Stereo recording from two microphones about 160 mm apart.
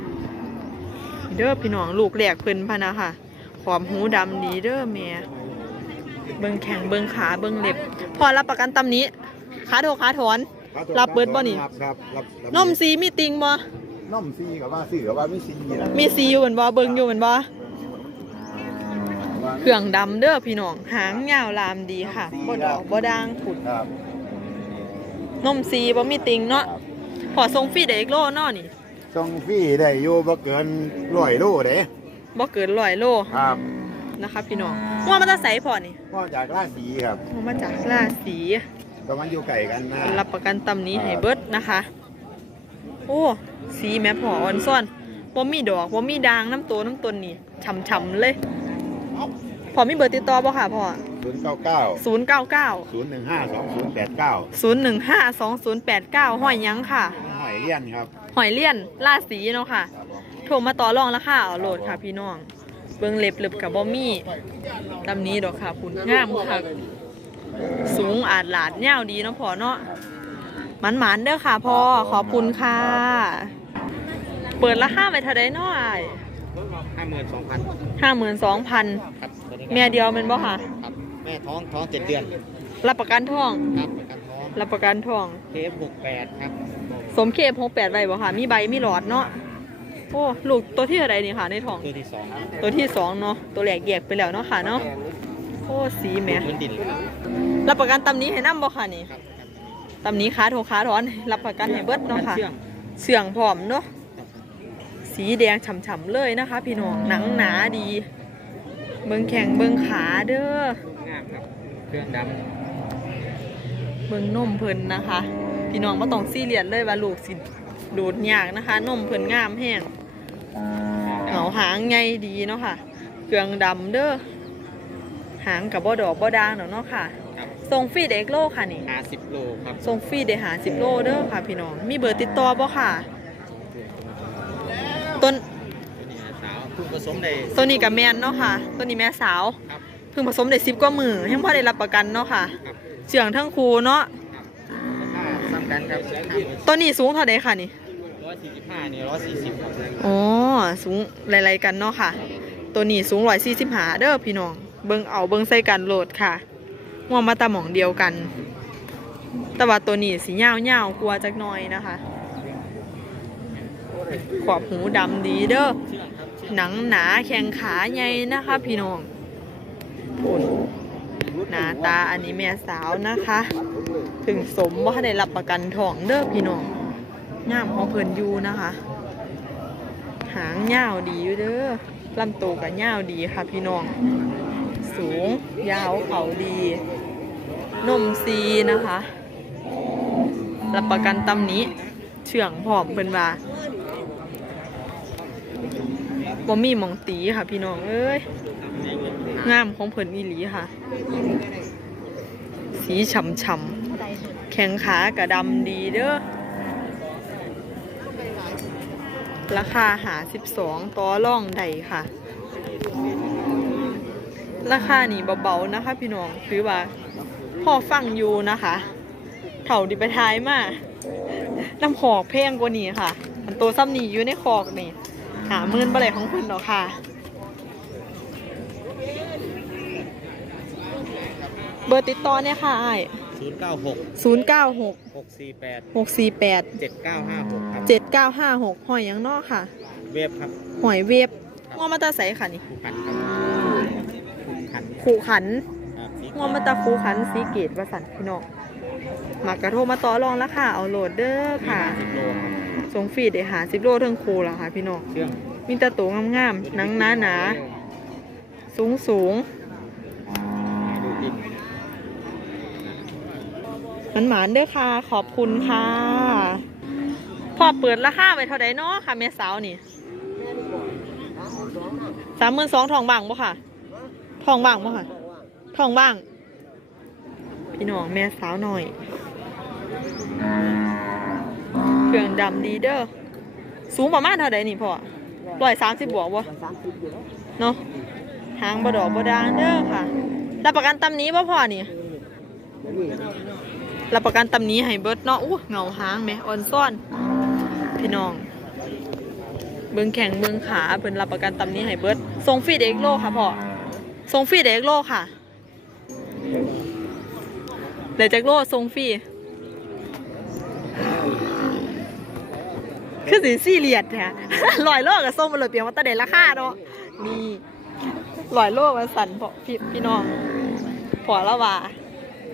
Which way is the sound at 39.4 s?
45° left (ahead or behind).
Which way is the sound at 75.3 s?
25° right (ahead or behind).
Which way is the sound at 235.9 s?
65° right (ahead or behind).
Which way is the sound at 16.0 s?
45° right (ahead or behind).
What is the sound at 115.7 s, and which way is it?
Speech, 5° right (ahead or behind).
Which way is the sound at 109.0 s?
5° right (ahead or behind).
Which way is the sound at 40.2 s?
Centre (ahead or behind).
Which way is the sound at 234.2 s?
65° right (ahead or behind).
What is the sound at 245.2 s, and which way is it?
A woman's voice, 10° left (ahead or behind).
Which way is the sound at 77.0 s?
90° right.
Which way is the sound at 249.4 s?
5° left (ahead or behind).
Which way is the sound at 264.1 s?
60° right (ahead or behind).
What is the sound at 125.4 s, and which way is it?
Speech, 5° right (ahead or behind).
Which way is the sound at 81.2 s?
45° right (ahead or behind).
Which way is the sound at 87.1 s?
5° left (ahead or behind).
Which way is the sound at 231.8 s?
25° right (ahead or behind).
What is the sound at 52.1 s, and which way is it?
A woman's voice, 10° right (ahead or behind).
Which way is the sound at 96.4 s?
50° right (ahead or behind).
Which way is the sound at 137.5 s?
20° right (ahead or behind).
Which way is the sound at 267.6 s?
5° right (ahead or behind).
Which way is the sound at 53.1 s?
90° right.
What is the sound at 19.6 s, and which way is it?
A woman's voice, 25° right (ahead or behind).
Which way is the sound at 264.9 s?
40° right (ahead or behind).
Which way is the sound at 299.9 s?
Centre (ahead or behind).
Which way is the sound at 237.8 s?
65° right (ahead or behind).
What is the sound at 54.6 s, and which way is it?
A woman's voice, 15° right (ahead or behind).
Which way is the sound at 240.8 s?
65° right (ahead or behind).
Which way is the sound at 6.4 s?
Centre (ahead or behind).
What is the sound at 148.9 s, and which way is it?
Speech, 90° right.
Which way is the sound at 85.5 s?
65° right (ahead or behind).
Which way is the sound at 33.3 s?
20° left (ahead or behind).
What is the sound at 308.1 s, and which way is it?
A woman's voice, centre (ahead or behind).